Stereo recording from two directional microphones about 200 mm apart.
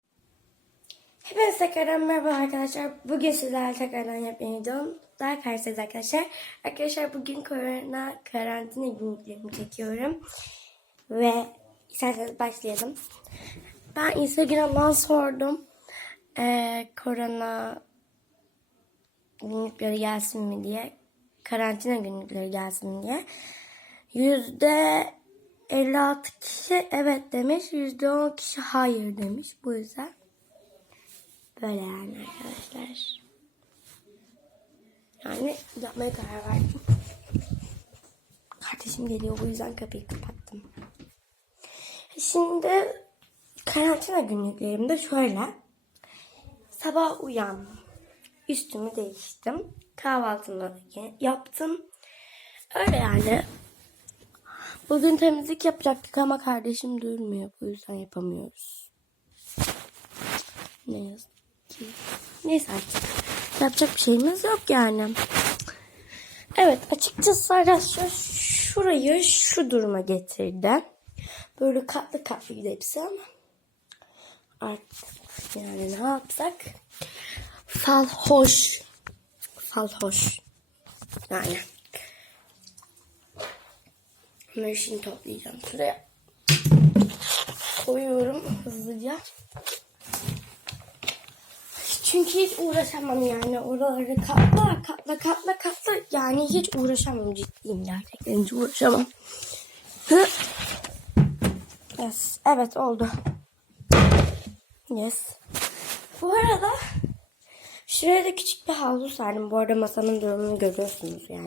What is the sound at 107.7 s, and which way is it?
Speech, 25° left (ahead or behind).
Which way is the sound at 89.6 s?
20° right (ahead or behind).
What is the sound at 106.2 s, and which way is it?
Speech, 35° right (ahead or behind).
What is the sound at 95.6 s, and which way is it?
A child's voice, 20° left (ahead or behind).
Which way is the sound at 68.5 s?
10° right (ahead or behind).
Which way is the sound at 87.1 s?
25° right (ahead or behind).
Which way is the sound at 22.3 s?
15° left (ahead or behind).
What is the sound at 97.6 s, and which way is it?
A woman's voice, 10° left (ahead or behind).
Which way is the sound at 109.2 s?
20° left (ahead or behind).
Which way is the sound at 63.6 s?
15° left (ahead or behind).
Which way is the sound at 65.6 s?
5° left (ahead or behind).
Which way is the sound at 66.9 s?
10° left (ahead or behind).